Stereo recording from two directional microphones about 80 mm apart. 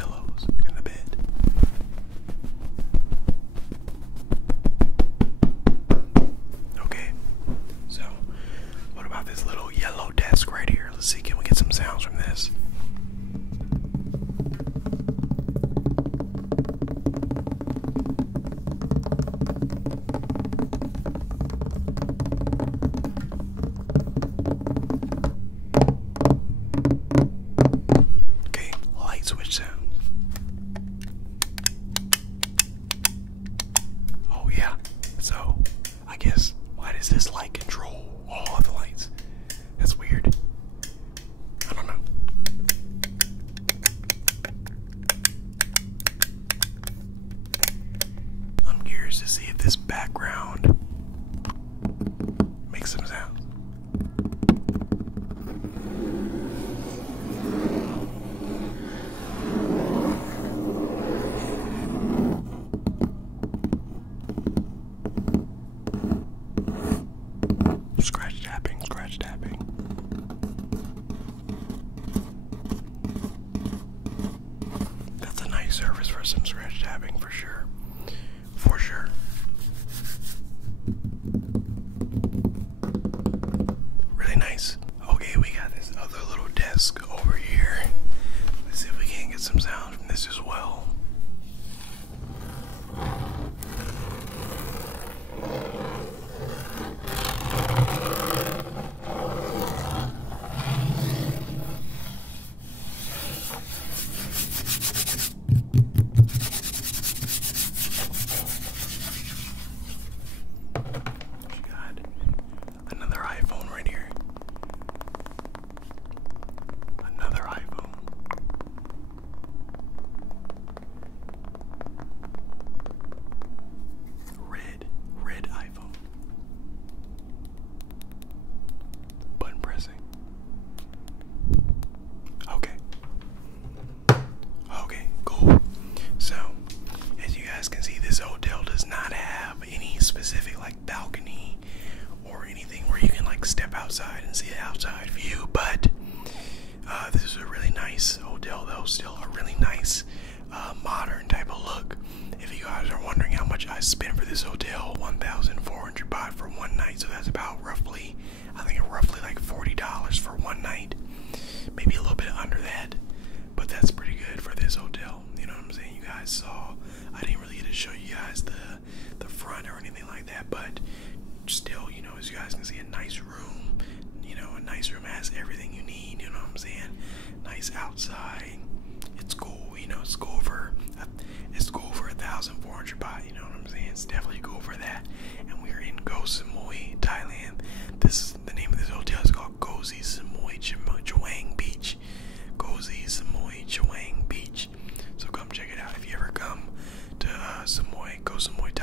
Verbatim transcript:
pillows in the bed. Okay, so what about this little yellow desk right here? Let's see, can we get some sounds from this? Okay, light switch sounds. Oh yeah, so I guess why does this light control all of the lights? That's weird. I don't know. I'm curious to see if this background makes some sounds. Scratch tapping, scratch tapping. That's a nice service for some scratch tapping, for sure. For sure. Really nice. Okay, we got this other little desk over here. Let's see if we can get some sound from this as well. Specific like balcony or anything where you can like step outside and see the outside view, but uh, this is a really nice hotel though, still a really nice uh, modern type of look. If you guys are wondering how much I spent for this hotel, one thousand four hundred baht for one night, so that's about roughly, I think roughly like forty dollars for one night, maybe a little bit under that, but that's pretty good for this hotel. You know what I'm saying? You guys saw, I didn't really get to show you guys the the front or anything like that, but still, you know, as you guys can see, a nice room. You know, a nice room has everything you need. You know what I'm saying? Nice outside. It's cool. You know, it's cool for it's cool for a thousand four hundred baht. You know what I'm saying? It's definitely cool for that. And we're in Koh Samui, Thailand. This is the name of this hotel. Is called Koh Samui Chaweng Beach. Koh Samui Chaweng Beach. So come check it out if you ever come to uh, Samui, Koh Samui, Thailand.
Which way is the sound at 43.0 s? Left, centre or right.
Right.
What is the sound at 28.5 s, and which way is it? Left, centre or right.
Whispering, centre.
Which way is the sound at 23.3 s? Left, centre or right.
Right.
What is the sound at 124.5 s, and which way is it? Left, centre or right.
Whispering, centre.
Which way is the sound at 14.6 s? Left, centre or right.
Right.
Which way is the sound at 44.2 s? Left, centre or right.
Right.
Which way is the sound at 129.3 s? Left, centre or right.
Centre.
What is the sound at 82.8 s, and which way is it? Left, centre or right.
Tap, right.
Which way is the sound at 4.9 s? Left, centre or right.
Centre.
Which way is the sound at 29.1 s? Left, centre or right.
Centre.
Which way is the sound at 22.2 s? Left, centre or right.
Centre.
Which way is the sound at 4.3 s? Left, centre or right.
Left.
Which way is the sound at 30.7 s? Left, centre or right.
Centre.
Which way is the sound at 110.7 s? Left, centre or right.
Left.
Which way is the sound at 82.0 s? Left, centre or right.
Centre.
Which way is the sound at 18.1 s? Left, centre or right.
Right.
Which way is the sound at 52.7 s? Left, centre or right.
Centre.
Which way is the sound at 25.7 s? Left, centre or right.
Right.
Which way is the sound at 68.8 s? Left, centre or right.
Centre.